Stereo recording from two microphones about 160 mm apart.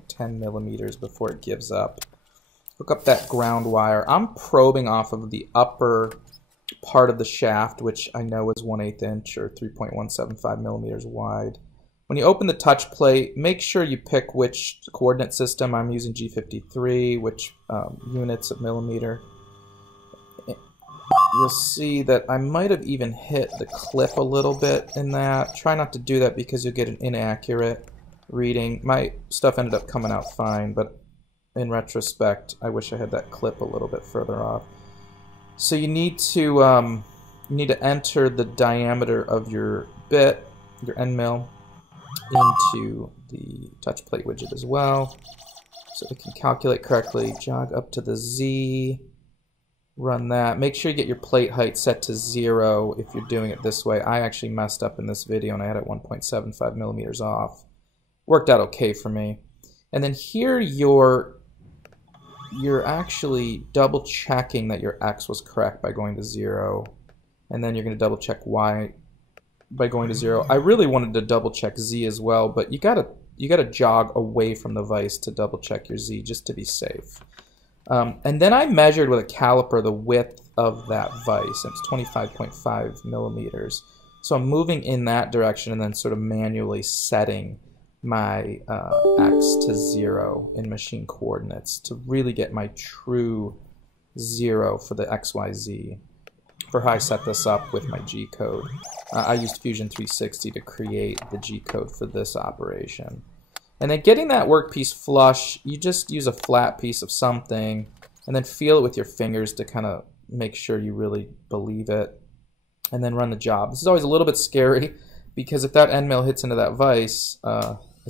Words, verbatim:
ten millimeters before it gives up. Hook up that ground wire. I'm probing off of the upper part of the shaft, which I know is one eighth inch or three point one seven five millimeters wide. When you open the touch plate, make sure you pick which coordinate system. I'm using G fifty-three, which um, units of millimeter. You'll see that I might have even hit the clip a little bit in that. Try not to do that because you'll get an inaccurate reading. My stuff ended up coming out fine, but in retrospect, I wish I had that clip a little bit further off. So you need to um, you need to enter the diameter of your bit, your end mill, into the touch plate widget as well, so it can calculate correctly. Jog up to the Z, run that. Make sure you get your plate height set to zero if you're doing it this way. I actually messed up in this video and I had it one point seven five millimeters off. Worked out okay for me. And then here you're you're actually double checking that your X was correct by going to zero, and then you're going to double check Y by going to zero. I really wanted to double check Z as well, but you gotta you gotta jog away from the vise to double check your Z just to be safe. Um, and then I measured with a caliper the width of that vise. It's twenty-five point five millimeters. So I'm moving in that direction and then sort of manually setting my uh, X to zero in machine coordinates to really get my true zero for the X Y Z. For how I set this up with my G code. Uh, I used Fusion three sixty to create the G code for this operation. And then getting that workpiece flush, you just use a flat piece of something and then feel it with your fingers to kind of make sure you really believe it, and then run the job. This is always a little bit scary because if that end mill hits into that vise, uh,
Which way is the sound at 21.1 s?
Centre (ahead or behind).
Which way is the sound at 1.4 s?
15° left (ahead or behind).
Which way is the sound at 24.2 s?
15° left (ahead or behind).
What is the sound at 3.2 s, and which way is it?
Speech, 5° left (ahead or behind).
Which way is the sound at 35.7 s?
15° left (ahead or behind).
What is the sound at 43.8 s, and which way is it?
Speech, 15° left (ahead or behind).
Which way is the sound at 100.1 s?
15° left (ahead or behind).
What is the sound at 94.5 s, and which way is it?
Speech, 15° left (ahead or behind).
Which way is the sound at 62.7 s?
15° left (ahead or behind).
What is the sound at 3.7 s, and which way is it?
Speech, 15° left (ahead or behind).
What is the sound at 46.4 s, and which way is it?
Speech, 15° left (ahead or behind).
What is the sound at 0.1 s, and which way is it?
Speech, 15° left (ahead or behind).